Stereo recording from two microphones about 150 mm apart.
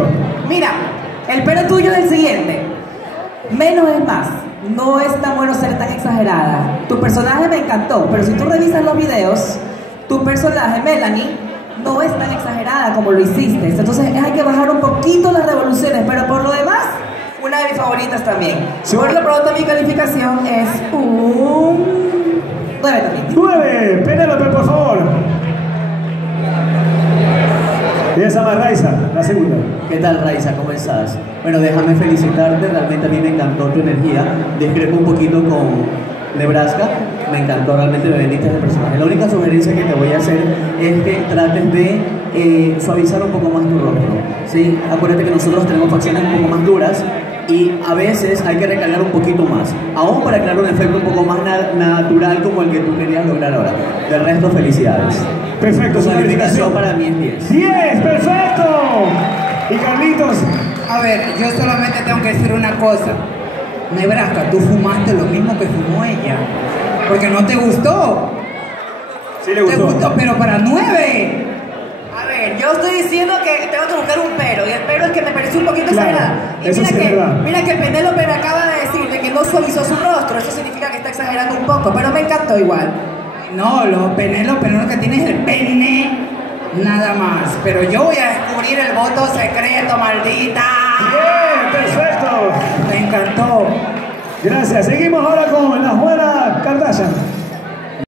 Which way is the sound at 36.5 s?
20° right (ahead or behind).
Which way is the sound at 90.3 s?
20° right (ahead or behind).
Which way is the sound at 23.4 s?
20° right (ahead or behind).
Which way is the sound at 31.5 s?
20° right (ahead or behind).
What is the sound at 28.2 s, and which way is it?
A man's voice, 20° right (ahead or behind).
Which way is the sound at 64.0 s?
15° right (ahead or behind).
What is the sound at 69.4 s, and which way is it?
A man's voice, 20° right (ahead or behind).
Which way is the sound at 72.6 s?
20° right (ahead or behind).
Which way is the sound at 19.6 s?
20° right (ahead or behind).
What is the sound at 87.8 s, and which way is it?
A man's voice, 20° right (ahead or behind).